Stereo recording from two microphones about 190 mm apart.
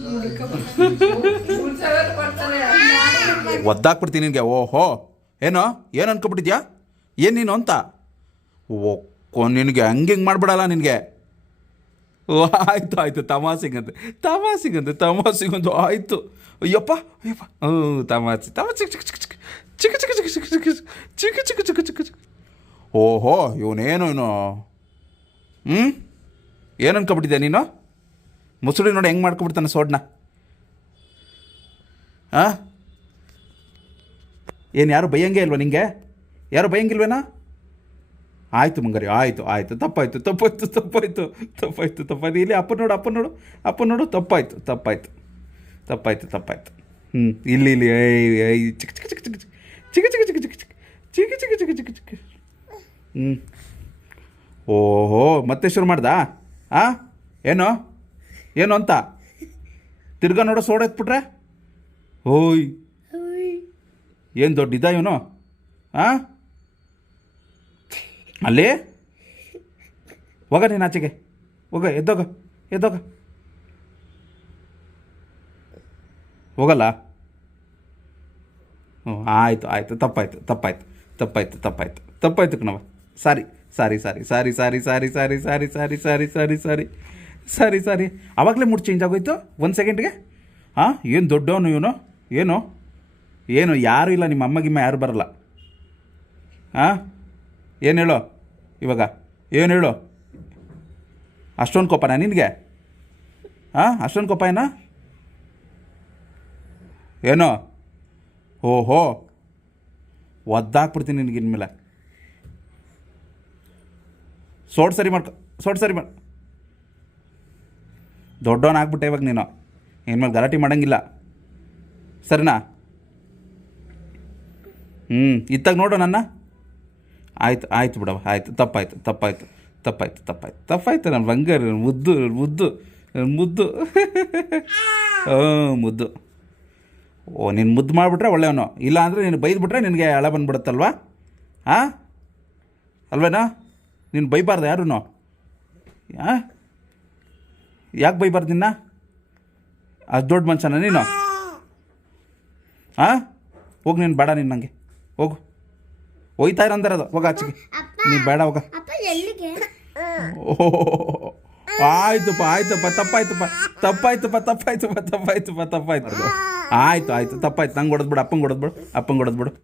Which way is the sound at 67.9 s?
20° right (ahead or behind).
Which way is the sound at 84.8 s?
5° left (ahead or behind).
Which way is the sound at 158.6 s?
45° right (ahead or behind).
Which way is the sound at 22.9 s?
10° right (ahead or behind).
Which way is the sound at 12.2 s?
5° right (ahead or behind).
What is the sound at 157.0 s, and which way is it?
Speech, 10° right (ahead or behind).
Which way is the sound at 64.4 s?
5° left (ahead or behind).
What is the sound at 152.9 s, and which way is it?
Speech, 5° right (ahead or behind).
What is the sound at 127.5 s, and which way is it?
Speech, 5° right (ahead or behind).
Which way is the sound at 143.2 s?
5° right (ahead or behind).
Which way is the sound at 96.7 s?
5° left (ahead or behind).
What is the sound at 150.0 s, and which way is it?
A man's voice, centre (ahead or behind).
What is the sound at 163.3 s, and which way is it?
Speech, 20° right (ahead or behind).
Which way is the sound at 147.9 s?
10° right (ahead or behind).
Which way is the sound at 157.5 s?
45° right (ahead or behind).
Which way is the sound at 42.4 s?
5° left (ahead or behind).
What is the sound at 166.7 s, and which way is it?
Speech, 5° left (ahead or behind).